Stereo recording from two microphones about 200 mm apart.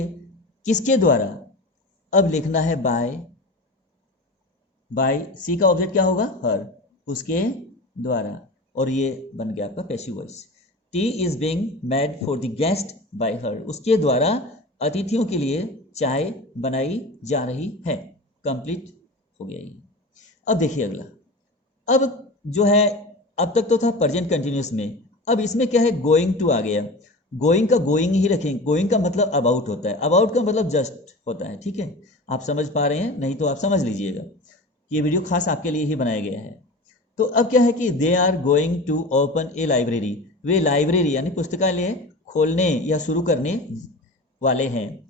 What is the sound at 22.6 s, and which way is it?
Speech, 35° left (ahead or behind).